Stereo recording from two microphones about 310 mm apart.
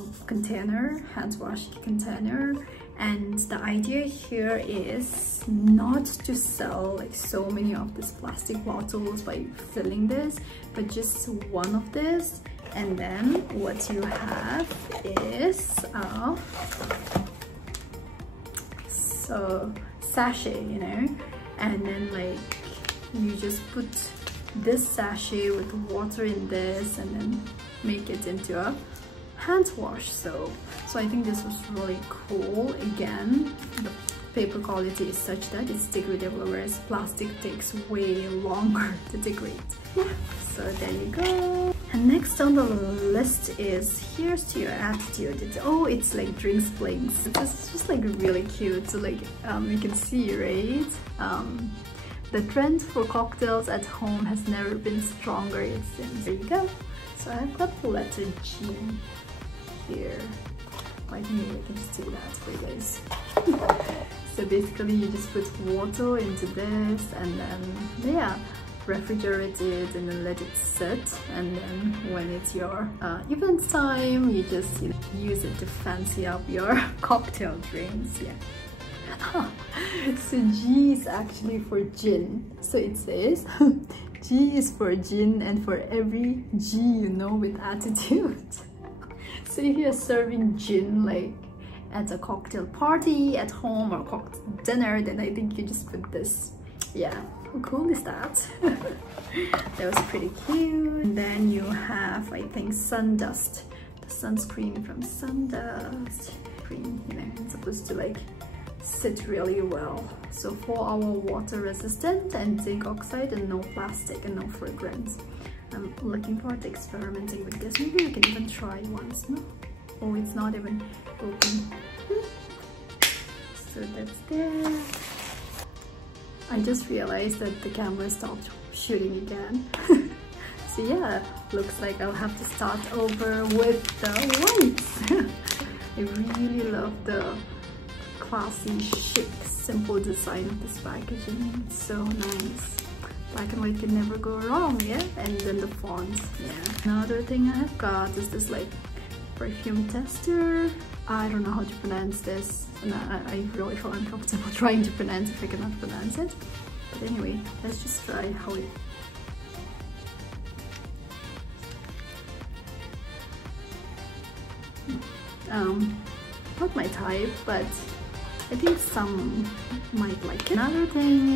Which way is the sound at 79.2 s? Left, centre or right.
Centre.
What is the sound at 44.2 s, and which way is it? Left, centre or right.
A woman's voice, centre.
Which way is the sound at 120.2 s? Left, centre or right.
Centre.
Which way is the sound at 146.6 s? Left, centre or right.
Centre.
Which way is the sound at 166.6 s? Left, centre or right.
Centre.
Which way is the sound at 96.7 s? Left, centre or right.
Centre.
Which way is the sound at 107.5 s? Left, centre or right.
Centre.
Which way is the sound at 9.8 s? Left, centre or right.
Centre.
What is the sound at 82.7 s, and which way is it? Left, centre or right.
A woman's voice, centre.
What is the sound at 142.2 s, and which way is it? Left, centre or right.
A woman's voice, centre.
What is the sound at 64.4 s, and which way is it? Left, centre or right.
Speech, centre.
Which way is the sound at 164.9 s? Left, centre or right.
Centre.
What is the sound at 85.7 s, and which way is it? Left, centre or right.
Speech, centre.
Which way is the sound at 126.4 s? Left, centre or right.
Centre.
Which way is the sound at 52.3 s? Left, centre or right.
Centre.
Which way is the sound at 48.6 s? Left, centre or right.
Centre.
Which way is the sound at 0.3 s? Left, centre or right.
Centre.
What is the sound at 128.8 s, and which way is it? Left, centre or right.
A woman's voice, centre.